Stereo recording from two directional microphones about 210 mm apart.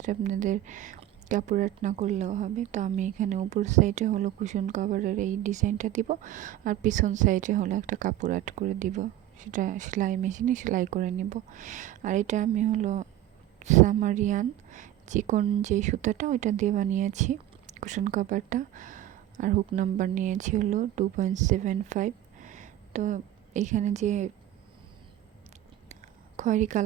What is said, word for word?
ক্ষেত্রে আপনাদের কাপড় আর্ট না করলেও হবে। তো আমি এখানে উপর সাইডে হলো কুশন কাভারের এই ডিজাইনটা দিব, আর পিছন সাইডে হলো একটা কাপড় আর্ট করে দিব, সেটা সেলাই মেশিনে সেলাই করে নিব। আর এটা আমি হলো সামারিয়ান চিকন যে সুতাটা ওইটা দিয়ে বানিয়েছি কুশন কাভারটা। আর হুক নাম্বার নিয়েছি হলো টু পয়েন্ট সেভেন ফাইভ। তো এখানে যে খয়েরি কালার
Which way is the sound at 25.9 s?
35° right (ahead or behind).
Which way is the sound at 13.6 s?
35° right (ahead or behind).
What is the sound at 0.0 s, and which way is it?
Speech, 35° right (ahead or behind).